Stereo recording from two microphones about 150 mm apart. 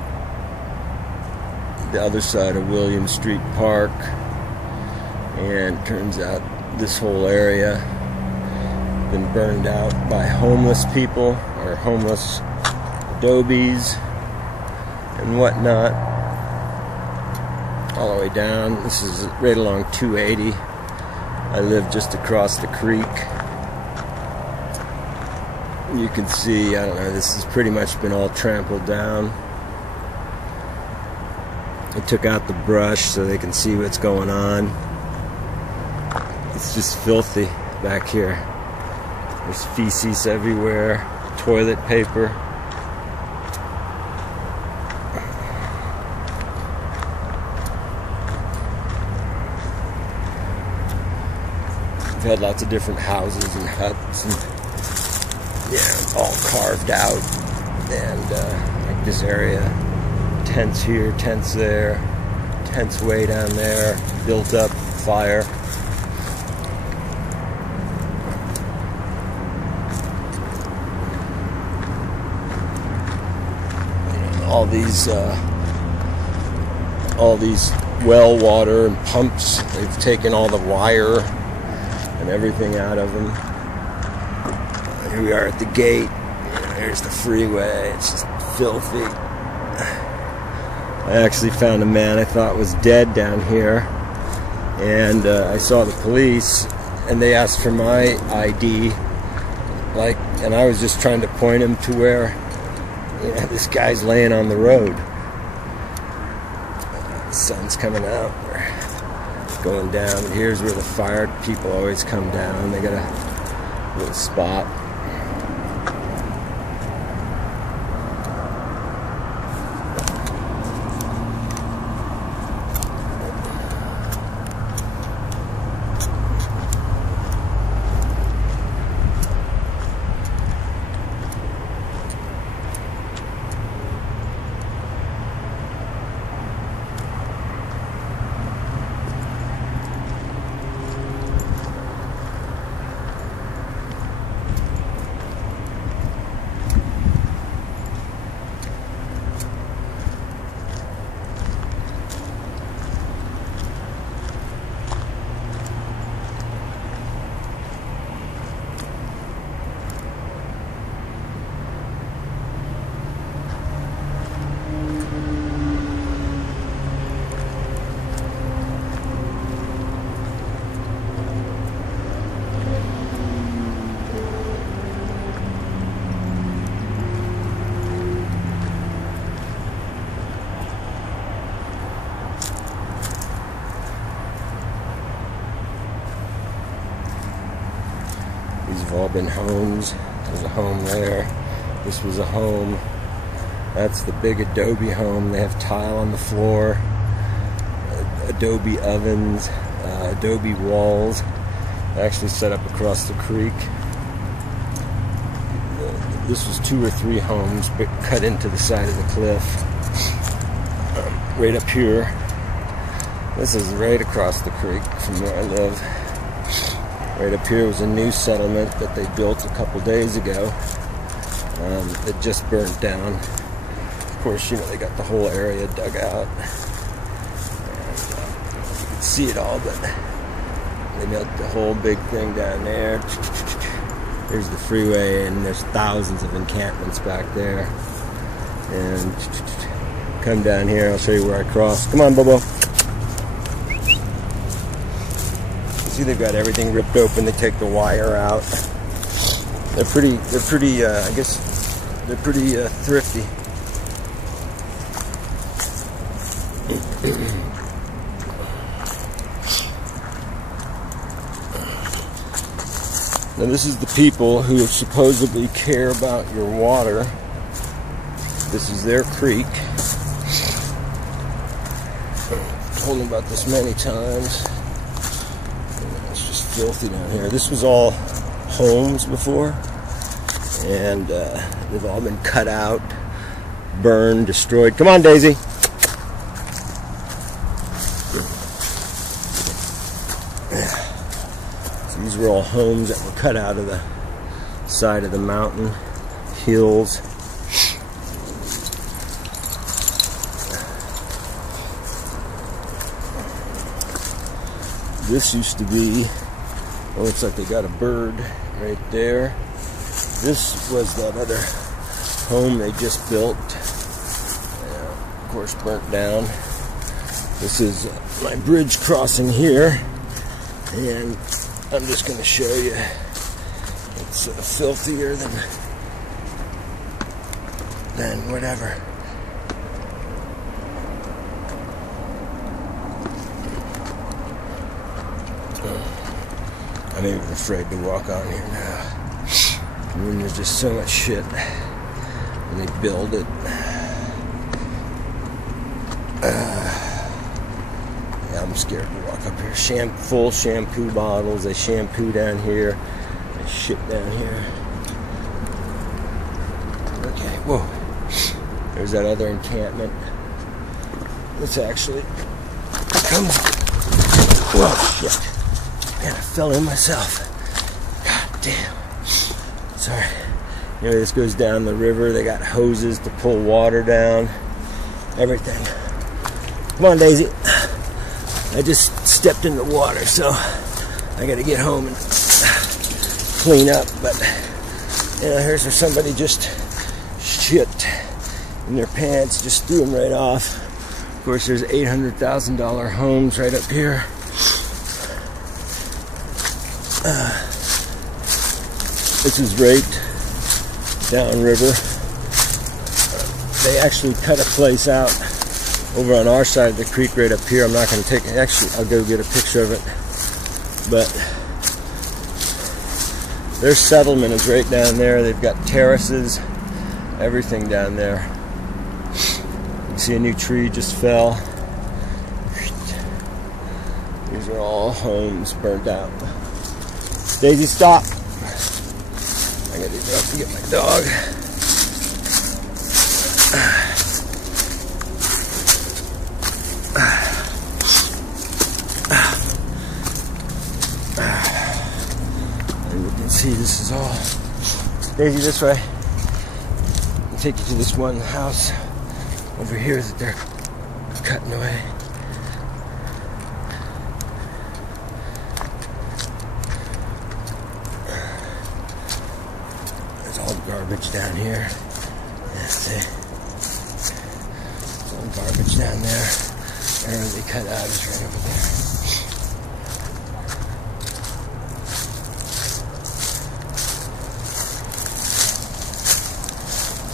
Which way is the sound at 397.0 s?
20° right (ahead or behind).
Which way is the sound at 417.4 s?
25° right (ahead or behind).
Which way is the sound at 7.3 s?
10° right (ahead or behind).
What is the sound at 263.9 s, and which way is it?
Speech, 30° right (ahead or behind).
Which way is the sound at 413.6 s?
20° right (ahead or behind).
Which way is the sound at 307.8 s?
20° right (ahead or behind).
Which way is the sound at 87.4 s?
25° right (ahead or behind).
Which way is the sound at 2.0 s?
35° right (ahead or behind).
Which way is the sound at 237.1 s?
25° right (ahead or behind).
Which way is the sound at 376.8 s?
25° right (ahead or behind).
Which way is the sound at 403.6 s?
25° right (ahead or behind).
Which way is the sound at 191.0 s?
25° right (ahead or behind).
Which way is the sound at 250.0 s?
25° right (ahead or behind).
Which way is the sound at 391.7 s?
25° right (ahead or behind).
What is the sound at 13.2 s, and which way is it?
Speech, 35° right (ahead or behind).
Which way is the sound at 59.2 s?
10° right (ahead or behind).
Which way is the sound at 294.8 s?
20° right (ahead or behind).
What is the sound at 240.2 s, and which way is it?
Speech, 20° right (ahead or behind).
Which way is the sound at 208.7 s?
20° right (ahead or behind).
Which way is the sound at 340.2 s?
Centre (ahead or behind).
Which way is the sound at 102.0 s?
10° right (ahead or behind).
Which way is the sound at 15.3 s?
30° right (ahead or behind).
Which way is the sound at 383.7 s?
25° right (ahead or behind).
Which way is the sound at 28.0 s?
25° right (ahead or behind).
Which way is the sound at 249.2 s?
30° right (ahead or behind).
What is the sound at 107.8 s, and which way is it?
Speech, 25° right (ahead or behind).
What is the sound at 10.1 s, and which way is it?
Speech, 35° right (ahead or behind).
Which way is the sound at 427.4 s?
30° right (ahead or behind).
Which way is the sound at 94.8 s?
15° right (ahead or behind).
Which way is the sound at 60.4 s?
25° right (ahead or behind).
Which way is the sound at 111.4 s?
30° right (ahead or behind).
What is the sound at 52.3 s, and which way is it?
Speech, 25° right (ahead or behind).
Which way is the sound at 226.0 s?
20° right (ahead or behind).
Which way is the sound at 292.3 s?
35° right (ahead or behind).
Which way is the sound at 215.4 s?
25° right (ahead or behind).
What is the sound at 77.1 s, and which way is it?
Speech, 25° right (ahead or behind).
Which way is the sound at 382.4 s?
20° right (ahead or behind).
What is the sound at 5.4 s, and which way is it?
Speech, 30° right (ahead or behind).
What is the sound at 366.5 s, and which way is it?
Speech, 25° right (ahead or behind).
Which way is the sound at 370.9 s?
10° right (ahead or behind).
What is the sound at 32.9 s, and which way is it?
Speech, 30° right (ahead or behind).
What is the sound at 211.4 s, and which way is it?
Speech, 15° right (ahead or behind).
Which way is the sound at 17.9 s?
35° right (ahead or behind).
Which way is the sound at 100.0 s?
25° right (ahead or behind).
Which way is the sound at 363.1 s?
15° right (ahead or behind).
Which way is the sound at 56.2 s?
15° right (ahead or behind).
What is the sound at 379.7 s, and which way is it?
Speech, 25° right (ahead or behind).